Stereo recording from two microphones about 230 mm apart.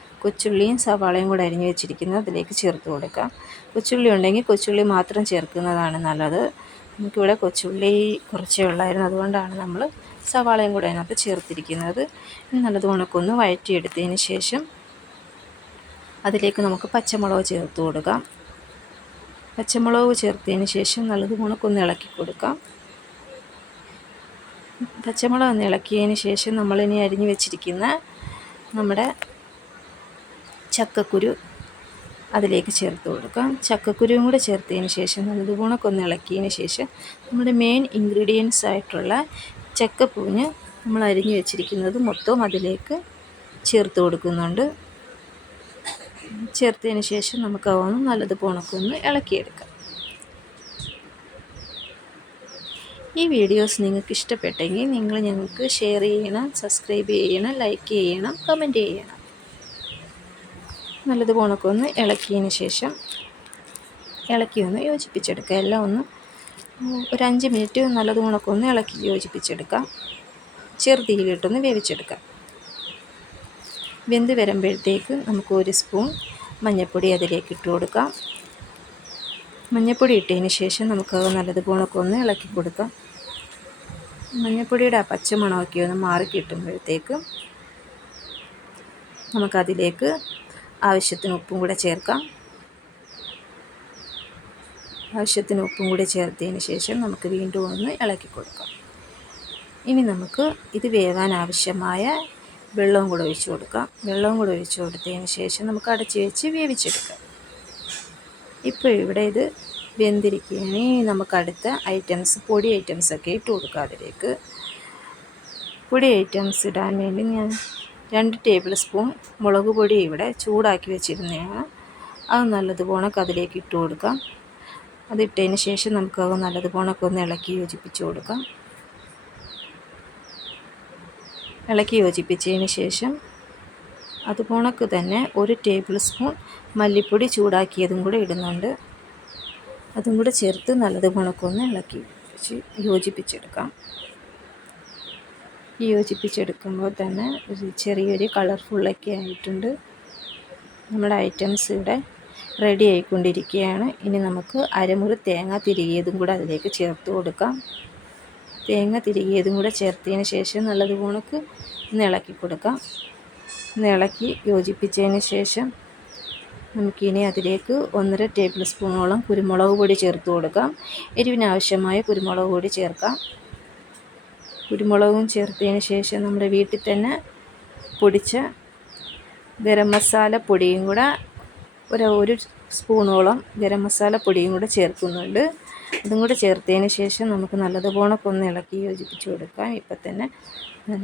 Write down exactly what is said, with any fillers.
കൊച്ചുള്ളിയും സവാളയും കൂടെ അരിഞ്ഞ് വെച്ചിരിക്കുന്നത് അതിലേക്ക് ചേർത്ത് കൊടുക്കാം. കൊച്ചുള്ളി ഉണ്ടെങ്കിൽ കൊച്ചുള്ളി മാത്രം ചേർക്കുന്നതാണ് നല്ലത്. നമുക്കിവിടെ കൊച്ചുള്ളി കുറച്ചേ ഉള്ളായിരുന്നു, അതുകൊണ്ടാണ് നമ്മൾ സവാളയും കൂടെ അതിനകത്ത് ചേർത്തിരിക്കുന്നത്. ഇനി നല്ലത് ഉണക്കൊന്ന് വഴറ്റിയെടുത്തതിന് ശേഷം അതിലേക്ക് നമുക്ക് പച്ചമുളക് ചേർത്ത് കൊടുക്കാം. പച്ചമുളക് ചേർത്തതിന് ശേഷം നല്ലത് ഉണക്കൊന്ന് ഇളക്കി കൊടുക്കാം. പച്ചമുളക് ഒന്ന് ഇളക്കിയതിന് ശേഷം നമ്മളിനി അരിഞ്ഞ് വെച്ചിരിക്കുന്ന നമ്മുടെ ചക്കക്കുരു അതിലേക്ക് ചേർത്ത് കൊടുക്കാം. ചക്കക്കുരുവും കൂടെ ചേർത്തതിന് ശേഷം നല്ലത് ഉണക്കൊന്ന് ഇളക്കിയതിന് ശേഷം നമ്മുടെ മെയിൻ ഇൻഗ്രീഡിയൻസ് ആയിട്ടുള്ള ചക്കപ്പൂവിന് നമ്മൾ അരിഞ്ഞ് വെച്ചിരിക്കുന്നത് മൊത്തവും അതിലേക്ക് ചേർത്ത് കൊടുക്കുന്നുണ്ട്. ചേർത്തതിന് ശേഷം നമുക്ക് അതൊന്ന് നല്ലത് ഉണക്കൊന്ന് ഇളക്കിയെടുക്കാം. ഈ വീഡിയോസ് നിങ്ങൾക്ക് ഇഷ്ടപ്പെട്ടെങ്കിൽ നിങ്ങൾ ഞങ്ങൾക്ക് ഷെയർ ചെയ്യണം, സബ്സ്ക്രൈബ് ചെയ്യണം, ലൈക്ക് ചെയ്യണം, കമൻറ്റ് ചെയ്യണം. നല്ലത് ഉണക്കൊന്ന് ഇളക്കിയതിന് ശേഷം ഇളക്കി ഒന്ന് യോജിപ്പിച്ചെടുക്കുക. എല്ലാം ഒന്ന് ഒരു അഞ്ച് മിനിറ്റ് നല്ലത് ഉണക്കൊന്ന് ഇളക്കി യോജിപ്പിച്ചെടുക്കാം. ചെറുതീയിലിട്ടൊന്ന് വേവിച്ചെടുക്കാം. വെന്ത് വരുമ്പോഴത്തേക്ക് നമുക്ക് ഒരു സ്പൂൺ മഞ്ഞൾപ്പൊടി അതിലേക്ക് ഇട്ട് കൊടുക്കാം. മഞ്ഞൾപ്പൊടി ഇട്ടതിന് ശേഷം നമുക്ക് നല്ലത് ഉണക്കൊന്ന് ഇളക്കി കൊടുക്കാം. മഞ്ഞൾപ്പൊടിയുടെ ആ പച്ചമണമൊക്കെ ഒന്ന് മാറി കിട്ടുമ്പോഴത്തേക്കും നമുക്കതിലേക്ക് ആവശ്യത്തിന് ഉപ്പും കൂടെ ചേർക്കാം. ആവശ്യത്തിന് ഉപ്പും കൂടി ചേർത്തതിന് ശേഷം നമുക്ക് വീണ്ടും ഒന്ന് ഇളക്കി കൊടുക്കാം. ഇനി നമുക്ക് ഇത് വേവാൻ ആവശ്യമായ വെള്ളവും കൂടെ ഒഴിച്ചു കൊടുക്കാം. വെള്ളവും കൂടെ ഒഴിച്ചു കൊടുത്തതിന് ശേഷം നമുക്ക് അടച്ച് വെച്ച് വേവിച്ചെടുക്കാം. ഇപ്പോൾ ഇവിടെ ഇത് വെന്തിരിക്കുകയാണ്. ഇനി നമുക്ക് അടുത്ത ഐറ്റംസ് പൊടി ഐറ്റംസൊക്കെ ഇട്ട് കൊടുക്കാം. അതിലേക്ക് പൊടി ഐറ്റംസ് ഇടാൻ വേണ്ടി ഞാൻ രണ്ട് ടേബിൾ സ്പൂൺ മുളക് പൊടി ഇവിടെ ചൂടാക്കി വെച്ചിരുന്നതാണ്. അത് നല്ലതുപോലെ അതിലേക്ക് ഇട്ട് കൊടുക്കാം. അതിട്ടതിന് ശേഷം നമുക്കത് നല്ലതുപോലെ ഒന്ന് ഇളക്കി യോജിപ്പിച്ച് കൊടുക്കാം. ഇളക്കി യോജിപ്പിച്ചതിന് ശേഷം അതുപോണക്ക് തന്നെ ഒരു ടേബിൾ സ്പൂൺ മല്ലിപ്പൊടി ചൂടാക്കിയതും കൂടെ ഇടുന്നുണ്ട്. അതും കൂടെ ചേർത്ത് നല്ലതുപോലെ ഒന്ന് ഇളക്കി വെച്ച് യോജിപ്പിച്ചെടുക്കാം. ഈ യോജിപ്പിച്ചെടുക്കുമ്പോൾ തന്നെ ഒരു ചെറിയൊരു കളർഫുള്ളൊക്കെ ആയിട്ടുണ്ട്. നമ്മുടെ ഐറ്റംസ് ഇവിടെ റെഡി ആയിക്കൊണ്ടിരിക്കുകയാണ്. ഇനി നമുക്ക് അരമുറി തേങ്ങ തിരികിയതും കൂടെ അതിലേക്ക് ചേർത്ത് കൊടുക്കാം. തേങ്ങ തിരികിയതും കൂടെ ചേർത്തതിന് ശേഷം നല്ലതുപോലെ ഒന്ന് ഇളക്കി കൊടുക്കാം. ഒന്ന് ഇളക്കി യോജിപ്പിച്ചതിന് ശേഷം നമുക്കിനി അതിലേക്ക് ഒന്നര ടേബിൾ സ്പൂണോളം കുരുമുളക് പൊടി ചേർത്ത് കൊടുക്കാം. എരിവിനാവശ്യമായ കുരുമുളക് പൊടി ചേർക്കാം. കുരുമുളകും ചേർത്തതിന് ശേഷം നമ്മുടെ വീട്ടിൽ തന്നെ പൊടിച്ച ഗരം മസാല പൊടിയും കൂടെ ഒരു ഒരു സ്പൂണോളം ഗരം മസാല പൊടിയും കൂടെ ചേർക്കുന്നുണ്ട്. അതും കൂടെ ചേർത്തതിന് ശേഷം നമുക്ക് നല്ലതുപോലെ ഒന്ന് ഇളക്കി യോജിപ്പിച്ച് കൊടുക്കാം. ഇപ്പം തന്നെ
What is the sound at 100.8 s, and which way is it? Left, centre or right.
Speech, left.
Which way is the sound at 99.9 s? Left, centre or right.
Centre.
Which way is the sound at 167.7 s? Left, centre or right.
Left.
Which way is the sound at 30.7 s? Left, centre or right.
Centre.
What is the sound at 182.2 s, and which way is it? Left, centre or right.
Speech, centre.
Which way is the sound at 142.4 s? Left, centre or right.
Centre.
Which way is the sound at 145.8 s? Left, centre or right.
Centre.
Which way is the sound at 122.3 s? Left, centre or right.
Centre.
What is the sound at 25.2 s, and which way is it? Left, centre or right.
Speech, centre.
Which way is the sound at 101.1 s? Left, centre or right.
Centre.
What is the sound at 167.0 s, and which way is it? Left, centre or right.
Speech, centre.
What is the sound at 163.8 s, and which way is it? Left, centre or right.
Speech, centre.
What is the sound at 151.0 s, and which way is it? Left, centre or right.
Speech, centre.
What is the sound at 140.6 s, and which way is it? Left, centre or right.
Speech, centre.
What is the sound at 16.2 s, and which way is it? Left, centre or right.
Speech, centre.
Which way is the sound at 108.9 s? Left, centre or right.
Left.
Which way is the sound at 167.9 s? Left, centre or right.
Centre.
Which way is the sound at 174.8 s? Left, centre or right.
Centre.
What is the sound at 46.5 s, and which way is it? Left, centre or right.
Speech, centre.